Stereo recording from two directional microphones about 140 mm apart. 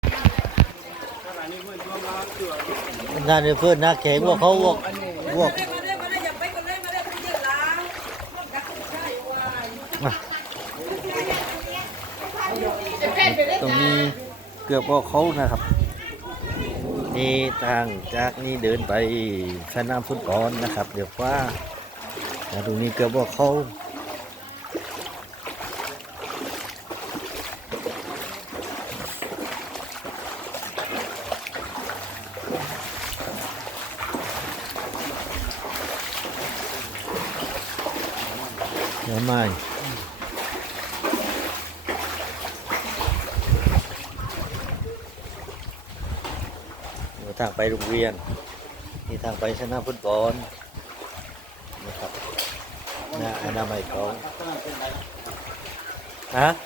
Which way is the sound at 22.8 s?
20° right (ahead or behind).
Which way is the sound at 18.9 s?
10° right (ahead or behind).